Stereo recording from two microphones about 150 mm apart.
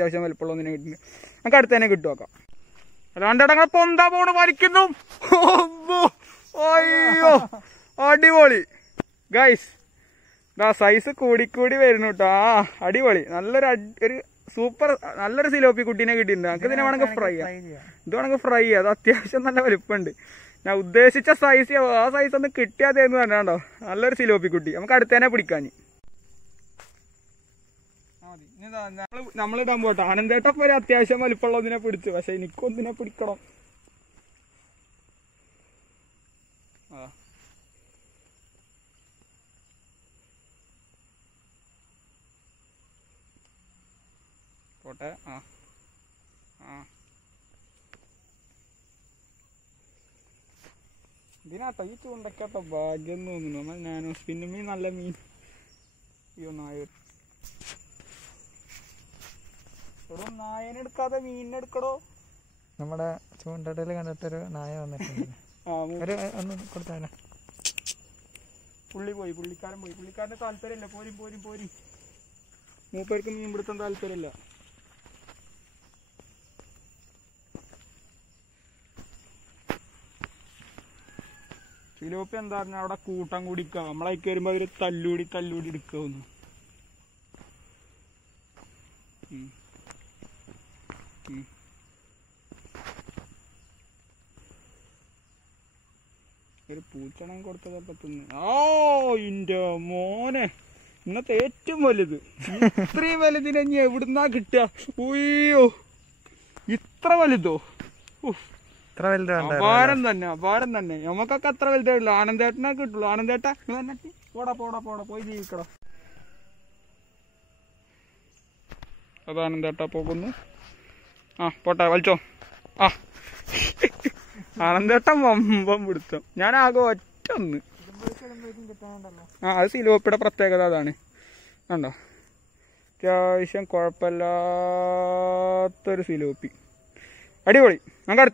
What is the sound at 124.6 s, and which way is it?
A man's voice, 10° left (ahead or behind).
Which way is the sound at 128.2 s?
20° left (ahead or behind).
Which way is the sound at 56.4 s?
30° right (ahead or behind).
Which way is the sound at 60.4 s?
45° left (ahead or behind).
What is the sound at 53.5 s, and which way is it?
Speech, 30° right (ahead or behind).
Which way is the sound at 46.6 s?
20° right (ahead or behind).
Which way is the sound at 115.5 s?
20° right (ahead or behind).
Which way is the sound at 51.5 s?
45° right (ahead or behind).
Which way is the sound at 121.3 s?
5° left (ahead or behind).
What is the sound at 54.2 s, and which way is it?
Speech, 40° right (ahead or behind).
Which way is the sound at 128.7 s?
30° left (ahead or behind).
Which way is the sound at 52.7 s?
60° right (ahead or behind).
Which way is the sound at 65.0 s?
45° left (ahead or behind).